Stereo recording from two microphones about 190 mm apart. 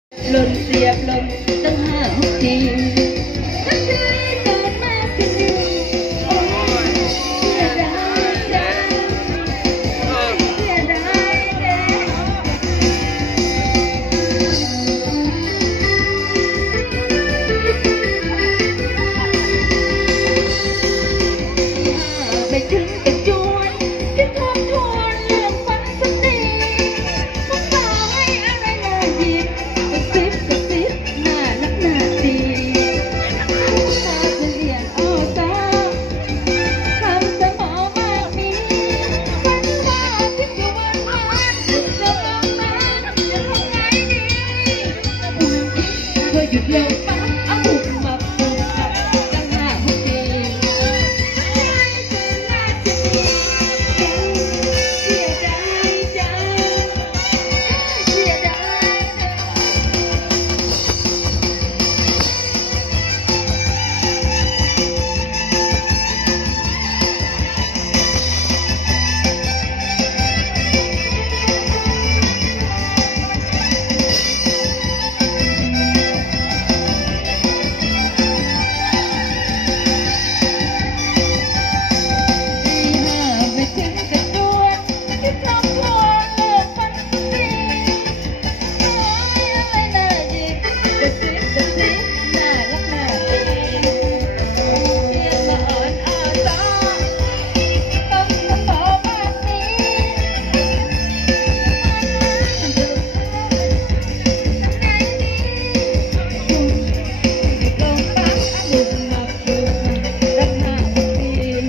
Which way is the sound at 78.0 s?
40° left (ahead or behind).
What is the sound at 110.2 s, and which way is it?
Music, 40° left (ahead or behind).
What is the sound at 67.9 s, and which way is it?
Music, 35° left (ahead or behind).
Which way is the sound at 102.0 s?
35° left (ahead or behind).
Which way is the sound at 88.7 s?
35° left (ahead or behind).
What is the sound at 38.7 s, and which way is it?
Music, 15° left (ahead or behind).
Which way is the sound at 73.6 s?
35° left (ahead or behind).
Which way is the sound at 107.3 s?
40° left (ahead or behind).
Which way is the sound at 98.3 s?
40° left (ahead or behind).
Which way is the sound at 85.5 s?
40° left (ahead or behind).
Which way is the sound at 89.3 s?
40° left (ahead or behind).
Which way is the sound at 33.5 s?
20° left (ahead or behind).